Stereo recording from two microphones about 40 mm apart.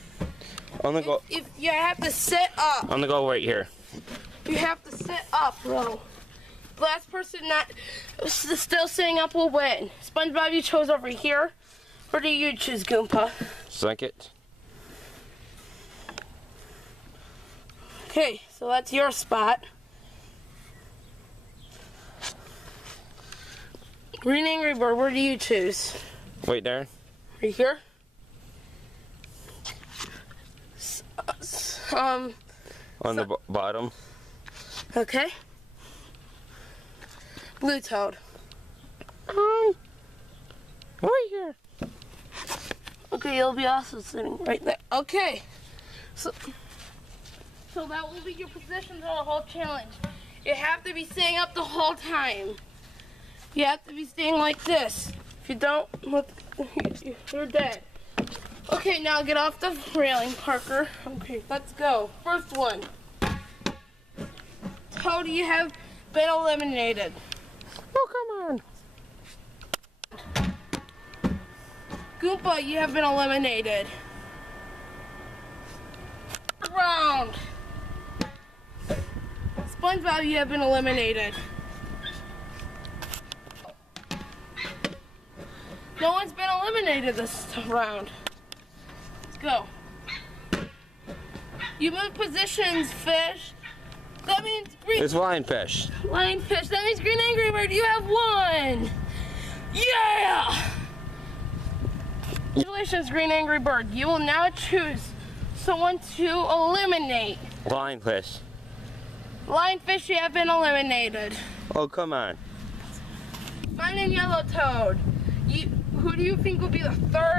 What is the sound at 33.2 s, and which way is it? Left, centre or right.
Speech, right.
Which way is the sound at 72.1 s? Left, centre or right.
Centre.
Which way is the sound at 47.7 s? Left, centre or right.
Centre.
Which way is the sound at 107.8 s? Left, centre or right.
Right.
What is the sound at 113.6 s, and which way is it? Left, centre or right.
Speech, centre.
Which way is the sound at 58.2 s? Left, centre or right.
Right.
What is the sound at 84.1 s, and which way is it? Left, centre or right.
Music, centre.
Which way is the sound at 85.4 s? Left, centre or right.
Centre.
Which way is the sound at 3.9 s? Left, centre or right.
Centre.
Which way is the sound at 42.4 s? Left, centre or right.
Centre.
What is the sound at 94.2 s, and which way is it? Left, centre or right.
Speech, centre.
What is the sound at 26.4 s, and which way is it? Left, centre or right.
Speech, right.